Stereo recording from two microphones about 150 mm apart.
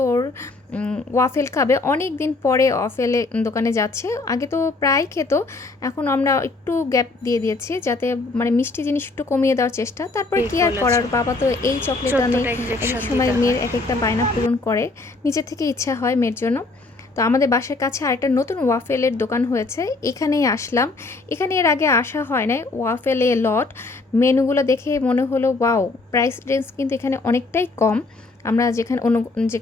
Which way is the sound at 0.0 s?
20° left (ahead or behind).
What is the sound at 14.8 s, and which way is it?
A woman's voice, 20° left (ahead or behind).